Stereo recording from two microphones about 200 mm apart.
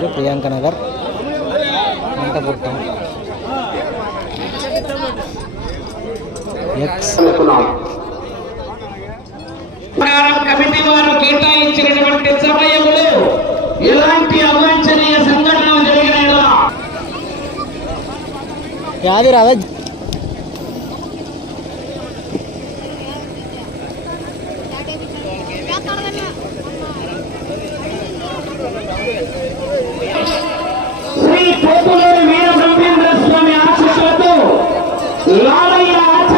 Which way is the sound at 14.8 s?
35° left (ahead or behind).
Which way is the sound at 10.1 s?
55° left (ahead or behind).